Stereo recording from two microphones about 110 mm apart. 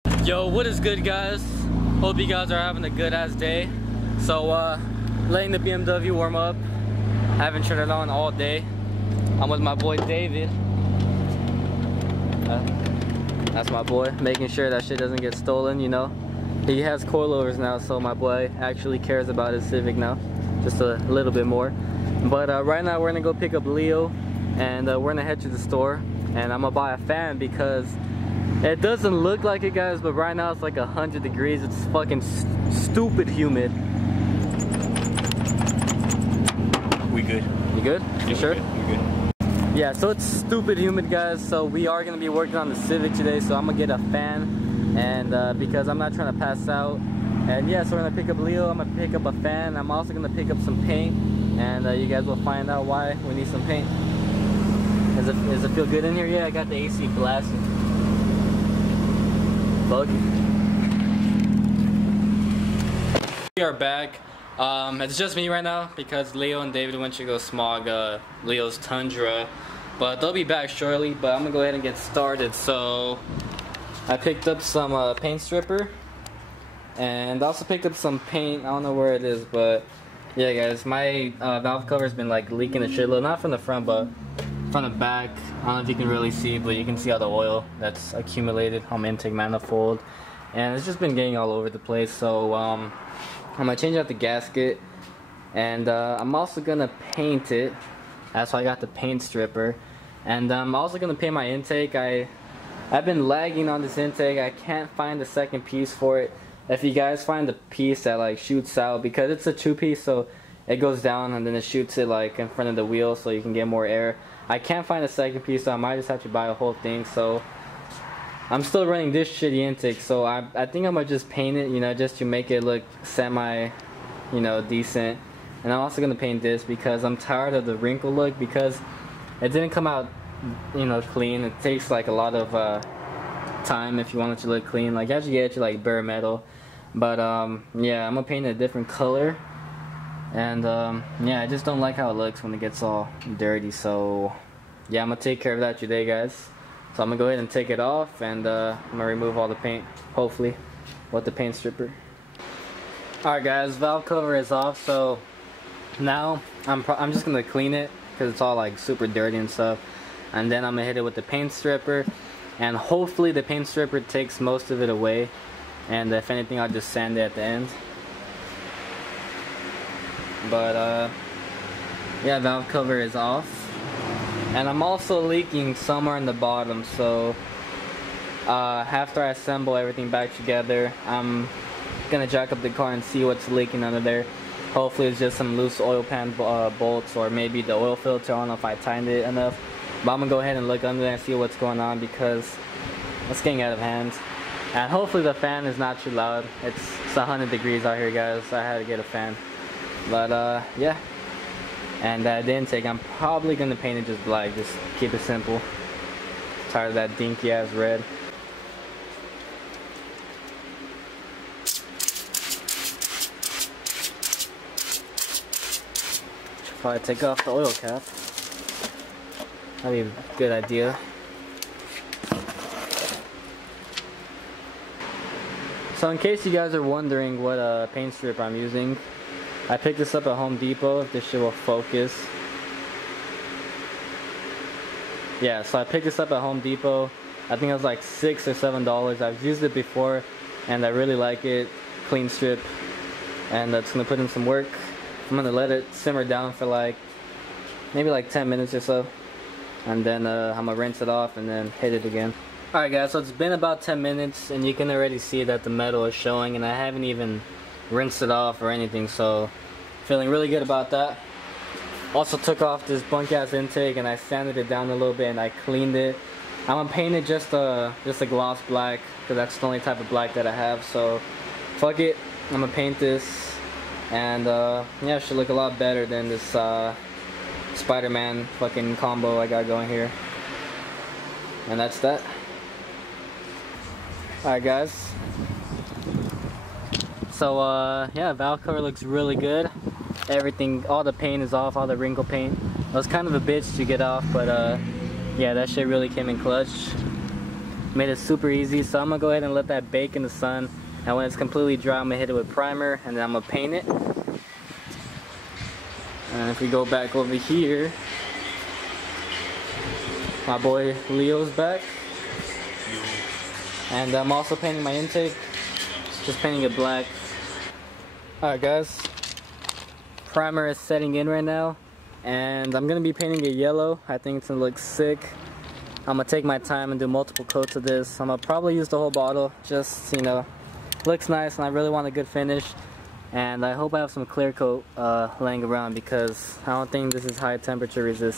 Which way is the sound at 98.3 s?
25° right (ahead or behind).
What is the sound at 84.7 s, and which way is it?
Speech, 35° right (ahead or behind).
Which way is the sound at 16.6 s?
5° left (ahead or behind).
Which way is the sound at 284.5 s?
15° right (ahead or behind).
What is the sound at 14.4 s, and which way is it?
Speech, 10° left (ahead or behind).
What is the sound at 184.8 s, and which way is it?
Speech, 20° right (ahead or behind).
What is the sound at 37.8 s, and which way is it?
Speech, 10° right (ahead or behind).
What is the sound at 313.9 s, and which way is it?
Speech, 10° right (ahead or behind).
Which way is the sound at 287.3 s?
5° right (ahead or behind).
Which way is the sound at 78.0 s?
15° right (ahead or behind).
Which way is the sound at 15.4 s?
5° right (ahead or behind).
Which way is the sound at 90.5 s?
25° right (ahead or behind).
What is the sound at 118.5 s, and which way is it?
Speech, 15° right (ahead or behind).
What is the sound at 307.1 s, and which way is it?
Speech, 5° right (ahead or behind).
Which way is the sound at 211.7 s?
Centre (ahead or behind).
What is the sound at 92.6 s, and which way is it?
Speech, 5° right (ahead or behind).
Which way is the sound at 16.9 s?
10° right (ahead or behind).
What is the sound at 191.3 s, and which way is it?
Speech, 15° right (ahead or behind).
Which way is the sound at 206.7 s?
15° right (ahead or behind).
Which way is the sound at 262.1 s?
15° right (ahead or behind).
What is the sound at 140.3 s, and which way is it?
Speech, 20° right (ahead or behind).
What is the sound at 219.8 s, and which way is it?
Speech, 15° right (ahead or behind).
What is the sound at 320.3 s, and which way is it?
Speech, 15° right (ahead or behind).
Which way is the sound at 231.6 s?
20° right (ahead or behind).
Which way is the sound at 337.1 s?
10° right (ahead or behind).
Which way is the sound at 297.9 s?
20° right (ahead or behind).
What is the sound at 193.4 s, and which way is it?
Speech, 10° right (ahead or behind).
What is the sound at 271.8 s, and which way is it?
Speech, 15° right (ahead or behind).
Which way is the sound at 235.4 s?
20° right (ahead or behind).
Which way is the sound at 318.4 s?
10° right (ahead or behind).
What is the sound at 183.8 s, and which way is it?
Speech, 5° right (ahead or behind).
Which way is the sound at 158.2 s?
15° right (ahead or behind).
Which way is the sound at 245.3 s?
20° right (ahead or behind).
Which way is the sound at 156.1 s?
20° right (ahead or behind).